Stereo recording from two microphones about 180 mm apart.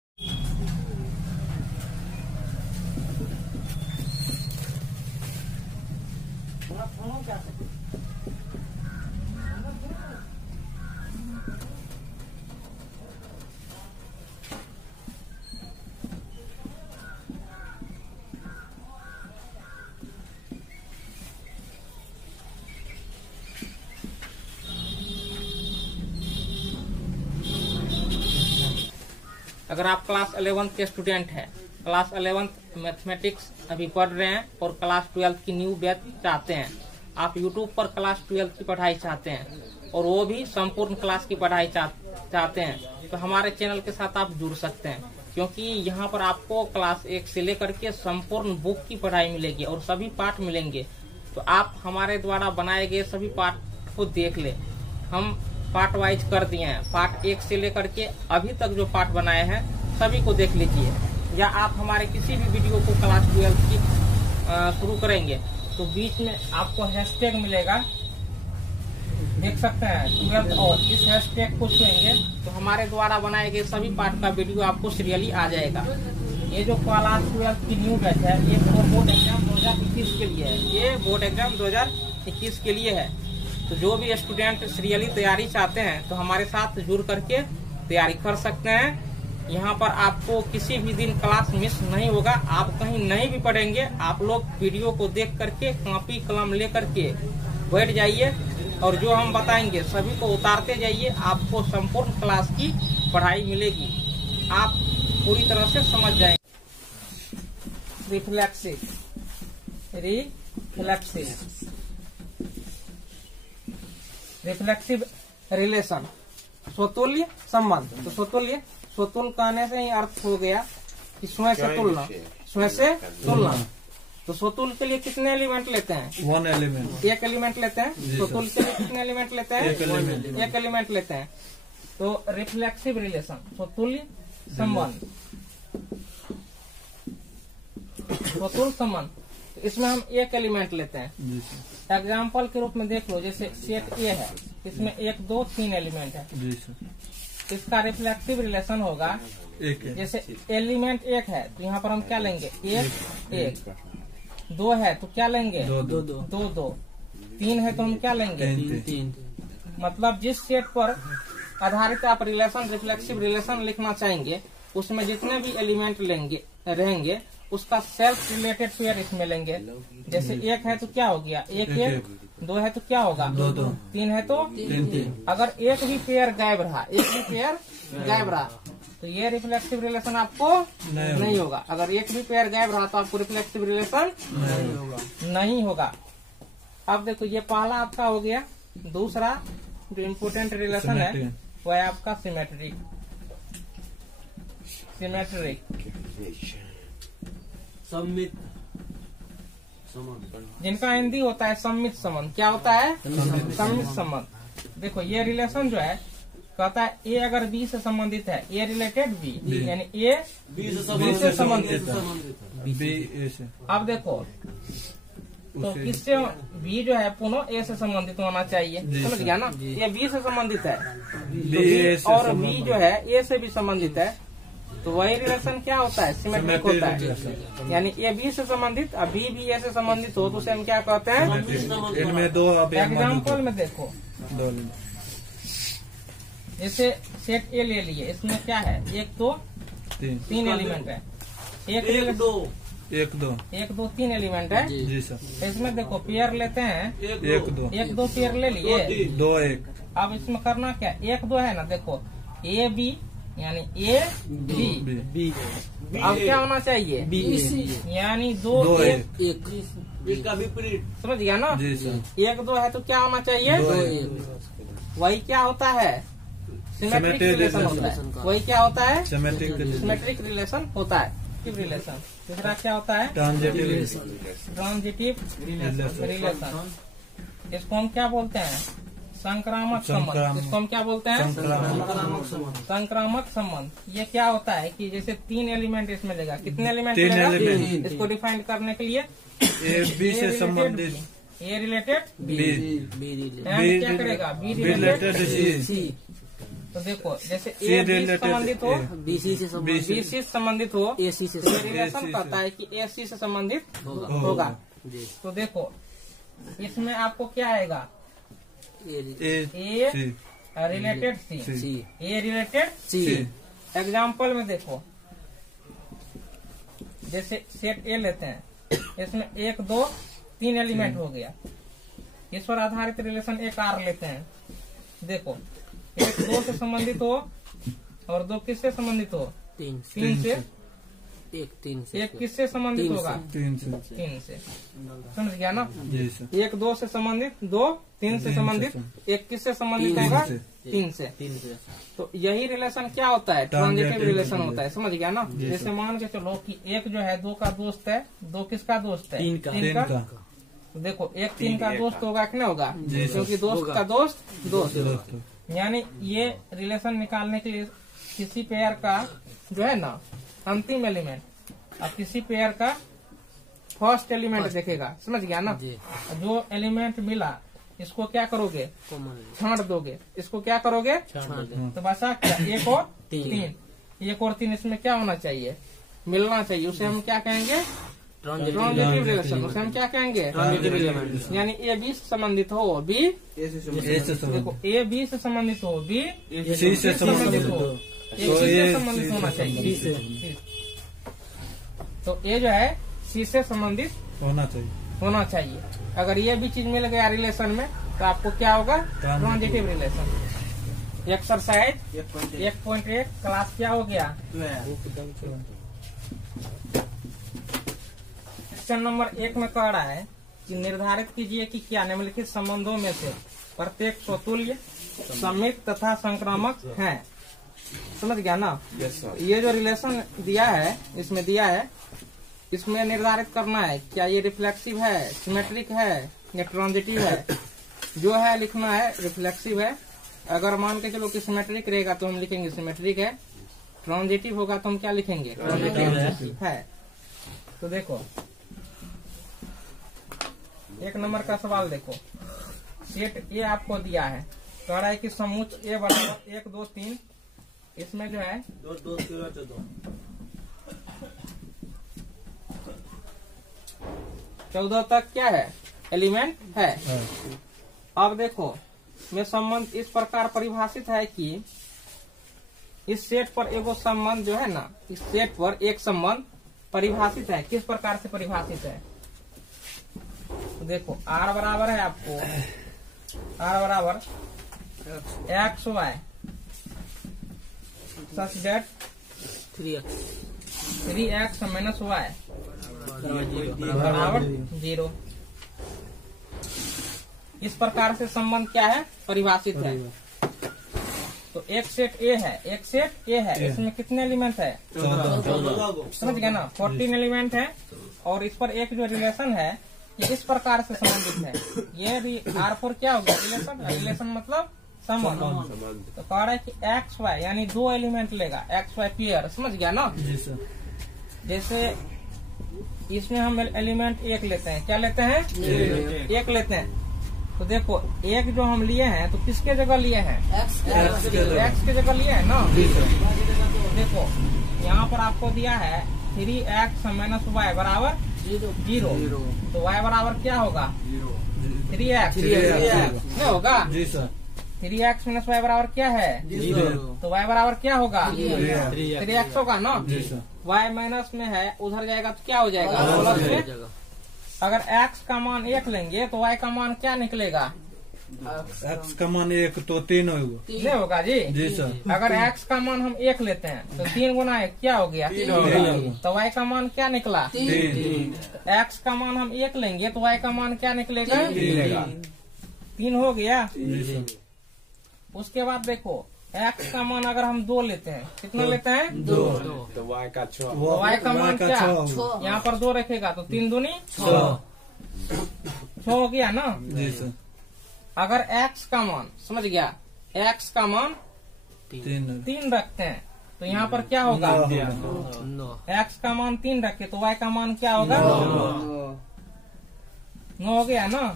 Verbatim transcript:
अगर आप class eleventh के स्टूडेंट हैं, क्लास इलेवेंथ मैथमेटिक्स अभी पढ़ रहे हैं और क्लास ट्वेल्थ की न्यू बैच चाहते हैं, आप यूट्यूब पर क्लास ट्वेल्थ की पढ़ाई चाहते हैं और वो भी संपूर्ण क्लास की पढ़ाई चाहते हैं, तो हमारे चैनल के साथ आप जुड़ सकते हैं, क्योंकि यहाँ पर आपको क्लास एक से लेकर के संपूर्ण बुक की पढ़ाई मिलेगी और सभी पाठ मिलेंगे। तो आप हमारे द्वारा बनाए गए सभी पाठ को देख ले। हम पार्ट वाइज कर दिए हैं, पार्ट एक से लेकर के अभी तक जो पार्ट बनाए हैं सभी को देख लीजिए, या आप हमारे किसी भी वीडियो को क्लास ट्वेल्थ की शुरू करेंगे तो बीच में आपको हैशटैग मिलेगा, देख सकते हैं ट्वेल्थ, और इस हैशटैग को छुएंगे तो हमारे द्वारा बनाए गए सभी पार्ट का वीडियो आपको सीरियली आ जाएगा। ये जो क्लास ट्वेल्थ की न्यू बैच है ये बोर्ड एग्जाम दो हजार इक्कीस के लिए है, ये बोर्ड एग्जाम दो हजार इक्कीस के लिए है। तो जो भी स्टूडेंट सीरियली तैयारी चाहते हैं तो हमारे साथ जुड़ करके तैयारी कर सकते हैं। यहाँ पर आपको किसी भी दिन क्लास मिस नहीं होगा। आप कहीं नहीं भी पढ़ेंगे, आप लोग वीडियो को देख करके कॉपी कलम ले करके बैठ जाइए और जो हम बताएंगे सभी को उतारते जाइए, आपको संपूर्ण क्लास की पढ़ाई मिलेगी, आप पूरी तरह से समझ जाएंगे। रिफ्लेक्सिव रिफ्लेक्सिव रिफ्लेक्सिव रिलेशन, स्वतुल्य संबंध। तो स्वतुल्य स्वतुल कहने से ही अर्थ हो गया कि स्वयं से तुलना, स्वयं से तुलना। तो स्वतुल के लिए कितने एलिमेंट लेते हैं? वन एलिमेंट, एक एलिमेंट लेते हैं। स्वतुल के लिए कितने एलिमेंट लेते हैं? एक एलिमेंट लेते हैं। तो रिफ्लेक्सिव रिलेशन, स्वतुल्य संबंध, स्वतुल संबंध, तो इसमें हम एक एलिमेंट लेते हैं। एग्जाम्पल के रूप में देख लो, जैसे सेट ए है, इसमें एक दो तीन एलिमेंट है, इसका रिफ्लेक्सिव रिलेशन होगा एक है। जैसे एलिमेंट एक है तो यहाँ पर हम क्या लेंगे? एक एक। दो है तो क्या लेंगे? दो दो दो दो। तीन है तो हम क्या लेंगे? तीन तीन। मतलब जिस सेट पर आधारित आप रिलेशन रिफ्लेक्सिव रिलेशन लिखना चाहेंगे उसमें जितने भी एलिमेंट लेंगे रहेंगे उसका सेल्फ रिलेटेड पेयर इसमें लेंगे। जैसे एक है तो क्या हो गया एक एक, दो है तो क्या होगा दो दो, तीन है तो तीन तीन। अगर एक भी पेयर गायब रहा एक भी पेयर गायब रहा तो ये रिफ्लेक्सिव रिलेशन आपको नहीं, नहीं होगा। अगर एक भी पेयर गायब रहा तो आपको रिफ्लेक्सिव रिलेशन नहीं होगा नहीं होगा। अब देखो ये पहला आपका हो गया। दूसरा जो इम्पोर्टेंट रिलेशन है वह है आपका सिमेट्रिक सिमेट्रिक सममित संबंध, जिनका हिंदी होता है सममित संबंध। क्या होता है सममित संबंध। देखो ये रिलेशन जो है कहता है ए अगर बी से संबंधित है ए रिलेटेड बी, यानी ए बी से संबंधित है। अब देखो तो किससे बी जो है पुनः ए से संबंधित होना चाहिए, समझ गया ना। ये बी से संबंधित है तो और बी जो है ए से भी संबंधित है तो वही रिलेशन क्या होता है सिमेट्रिक होता है। यानी ए बी से संबंधित अब बी भी ए से संबंधित हो तो उसे हम क्या कहते हैं। एग्जाम्पल में देखो जैसे सेट ए ले लिए, इसमें क्या है एक दो तीन, तीन एलिमेंट है। एक, एक दो एक दो एक दो तीन एलिमेंट है जी सर। इसमें देखो पेयर लेते हैं एक दो एक दो पेयर ले लिए दो एक। अब इसमें करना क्या एक दो है ना, देखो ए बी यानी ए बी बी अब क्या होना चाहिए बी यानी दो, दो एक, एक इसका विपरीत, समझ गया ना। जी सर। एक दो है तो क्या होना चाहिए दो एक। वही क्या होता है सिमेट्रिक रिलेशन होता है। वही क्या होता है सिमेट्रिक रिलेशन होता है रिलेशन। दूसरा क्या होता है ट्रांजिटिव ट्रांजिटिव रिलेशन। इसको हम क्या बोलते हैं संक्रामक संबंध। इसको हम क्या बोलते हैं संक्रामक संबंध संक्रामक संबंध। ये क्या होता है कि जैसे तीन एलिमेंट इसमें लेगा, कितने एलिमेंट लेगा इसको डिफाइन करने के लिए ए बी से संबंधित ए रिलेटेड बी क्या करेगा बी रिलेटेड सी। तो देखो जैसे ए बी से संबंधित हो बी सी से बी सी से संबंधित हो ए सी से रिलेशन कहता है कि ए सी से संबंधित होगा। तो देखो इसमें आपको क्या आएगा ए रिलेटेड सी, ए रिलेटेड सी। एग्जाम्पल में देखो, जैसे सेट ए लेते हैं, इसमें एक दो तीन एलिमेंट हो गया। इस पर आधारित रिलेशन एक आर लेते हैं। देखो, एक दो से संबंधित हो और दो किससे संबंधित हो? तीन, तीन से, एक तीन से, एक किससे संबंधित होगा? तीन से, तीन से। समझ गया ना? एक दो से संबंधित, दो तीन से संबंधित, एक किससे संबंधित होगा? तीन से, तीन से। तो यही रिलेशन क्या होता है? ट्रांजिटिव रिलेशन होता है। समझ गया ना? जैसे मान के चलो कि एक जो है दो का दोस्त है, दो किसका दोस्त है? तीन का, तीन का। तो देखो, एक तीन का दोस्त होगा कि नहीं होगा? क्योंकि दोस्त का दोस्त दोस्त। यानी ये रिलेशन निकालने के लिए किसी पेयर का जो है ना अंतिम एलिमेंट और किसी पेयर का फर्स्ट एलिमेंट देखेगा। समझ गया ना? जो एलिमेंट मिला इसको क्या करोगे? छांट दोगे। इसको क्या करोगे? तो बचा क्या? एक और तीन, एक और तीन इसमें क्या होना चाहिए? मिलना चाहिए। उसे हम क्या कहेंगे? Transitive relation. उसे हम क्या कहेंगे? यानी ए बी से संबंधित हो, बी देखो ए बी से संबंधित हो, बी सी से संबंधित हो, ए संबंधित होना चाहिए। तो ए जो है सी से संबंधित होना चाहिए होना चाहिए। अगर ये भी चीज मिल गया रिलेशन में तो आपको क्या होगा? Transitive relation. एक्सरसाइज एक पॉइंट एक क्लास क्या हो गया? क्वेश्चन नंबर एक में कह रहा है कि निर्धारित कीजिए कि क्या निम्नलिखित संबंधों में से प्रत्येक स्वतुल्य, समित तथा संक्रामक है। समझ गया ना? yes, ये जो रिलेशन दिया है, इसमें दिया है, इसमें निर्धारित करना है क्या ये रिफ्लेक्सिव है, सिमेट्रिक है या ट्रांजिटिव है। जो है लिखना है रिफ्लेक्सिव है। अगर मान के चलो कि सिमेट्रिक रहेगा तो हम लिखेंगे सिमेट्रिक है, ट्रांजिटिव होगा तो हम क्या लिखेंगे? ट्रांजिटिव है। तो देखो एक नंबर का सवाल देखो, सेट ए आपको दिया है, कह रहा है कि समुच्च ए बराबर एक दो तीन, इसमें जो है दो दो तेरह चौदह चौदह तक क्या है? एलिमेंट है। अब देखो में संबंध इस प्रकार परिभाषित है कि इस सेट पर एगो संबंध जो है ना, इस सेट पर एक संबंध परिभाषित है। किस प्रकार से परिभाषित है? तो देखो आर बराबर है आपको, आर बराबर x Y such that three x three x minus Y बराबर जीरो। इस प्रकार से संबंध क्या है? परिभाषित है। तो एक सेट ए है, एक सेट ए है, इसमें कितने एलिमेंट है? समझ गया ना? फोर्टीन एलिमेंट है। और इस पर एक जो रिलेशन है ये इस प्रकार से संबंधित है। ये आर फोर क्या होगा? रिलेशन। रिलेशन मतलब संबंध। तो कह रहा है कि एक्स वाई यानी दो एलिमेंट लेगा, एक्स वाई पेयर। समझ गया ना? जैसे इसमें हम एलिमेंट एक लेते हैं, क्या लेते हैं? एक लेते हैं। तो देखो एक जो हम लिए हैं तो किसके जगह लिए हैं? एक्स के जगह लिए हैं ना। देखो यहाँ पर आपको दिया है थ्री एक्स माइनस वाई बराबर जीरो। तो वाई बराबर क्या होगा? थ्री एक्स नहीं होगा? थ्री एक्स माइनस वाई बराबर क्या है? तो वाई बराबर क्या होगा? थ्री एक्स होगा ना। वाई माइनस में है, उधर जाएगा तो क्या हो जाएगा? प्लस में। अगर x का मान एक लेंगे तो y का मान क्या निकलेगा? x का मान एक तो तीन होगा। नहीं होगा जी? जी सर। अगर x का मान हम एक लेते हैं तो तीन गुना एक क्या हो गया? तीन हो गया। तो y का मान क्या निकला? तीन। x का मान हम एक लेंगे तो y का मान क्या निकलेगा? तीन हो गया। उसके बाद देखो x का मान अगर हम दो लेते हैं, कितना लेते हैं? दो। तो y का छह, तो y का मान क्या? यहाँ पर दो रखेगा तो तीन दूनी छह, छह हो गया ना। जी सर। अगर x का मान, समझ गया, x का मान तीन तीन रखते हैं तो यहाँ पर क्या होगा? x का मान तीन रखे तो y का मान क्या होगा? नौ हो गया ना।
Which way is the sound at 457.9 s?
15° right (ahead or behind).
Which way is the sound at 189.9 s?
20° right (ahead or behind).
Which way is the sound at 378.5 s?
20° right (ahead or behind).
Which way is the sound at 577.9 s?
20° right (ahead or behind).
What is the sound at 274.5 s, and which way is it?
Speech, 15° right (ahead or behind).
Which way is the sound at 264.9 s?
15° right (ahead or behind).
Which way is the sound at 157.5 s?
10° right (ahead or behind).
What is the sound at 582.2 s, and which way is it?
Speech, 10° right (ahead or behind).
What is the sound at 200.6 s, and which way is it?
Speech, 10° right (ahead or behind).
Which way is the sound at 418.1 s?
15° right (ahead or behind).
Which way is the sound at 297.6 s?
60° right (ahead or behind).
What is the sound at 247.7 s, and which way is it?
Speech, 5° right (ahead or behind).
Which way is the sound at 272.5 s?
15° right (ahead or behind).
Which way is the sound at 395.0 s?
10° right (ahead or behind).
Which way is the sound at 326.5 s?
5° right (ahead or behind).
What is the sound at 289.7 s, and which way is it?
Speech, 60° right (ahead or behind).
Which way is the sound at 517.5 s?
20° right (ahead or behind).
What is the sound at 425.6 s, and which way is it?
Speech, 20° right (ahead or behind).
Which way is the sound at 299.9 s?
10° right (ahead or behind).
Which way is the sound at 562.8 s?
15° right (ahead or behind).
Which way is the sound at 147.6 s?
15° right (ahead or behind).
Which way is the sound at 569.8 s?
55° right (ahead or behind).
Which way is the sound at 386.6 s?
60° right (ahead or behind).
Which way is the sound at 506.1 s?
15° right (ahead or behind).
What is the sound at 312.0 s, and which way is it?
Speech, centre (ahead or behind).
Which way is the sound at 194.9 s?
15° right (ahead or behind).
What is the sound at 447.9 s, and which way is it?
Speech, 15° right (ahead or behind).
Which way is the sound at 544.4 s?
15° right (ahead or behind).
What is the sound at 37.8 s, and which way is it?
Speech, 5° right (ahead or behind).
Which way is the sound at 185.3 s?
15° right (ahead or behind).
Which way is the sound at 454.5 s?
20° right (ahead or behind).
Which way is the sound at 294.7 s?
60° right (ahead or behind).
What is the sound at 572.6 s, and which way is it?
Speech, 5° right (ahead or behind).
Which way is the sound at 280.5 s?
25° right (ahead or behind).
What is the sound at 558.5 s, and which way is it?
Speech, 20° right (ahead or behind).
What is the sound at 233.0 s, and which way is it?
Speech, 10° right (ahead or behind).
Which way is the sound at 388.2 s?
60° right (ahead or behind).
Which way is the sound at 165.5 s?
25° right (ahead or behind).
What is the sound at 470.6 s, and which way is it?
Speech, 15° right (ahead or behind).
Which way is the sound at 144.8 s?
15° right (ahead or behind).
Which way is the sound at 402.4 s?
20° right (ahead or behind).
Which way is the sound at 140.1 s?
25° right (ahead or behind).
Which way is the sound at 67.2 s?
10° right (ahead or behind).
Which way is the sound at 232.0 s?
60° right (ahead or behind).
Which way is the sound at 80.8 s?
Centre (ahead or behind).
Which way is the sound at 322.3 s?
10° right (ahead or behind).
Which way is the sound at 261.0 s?
10° right (ahead or behind).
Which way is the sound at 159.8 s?
10° right (ahead or behind).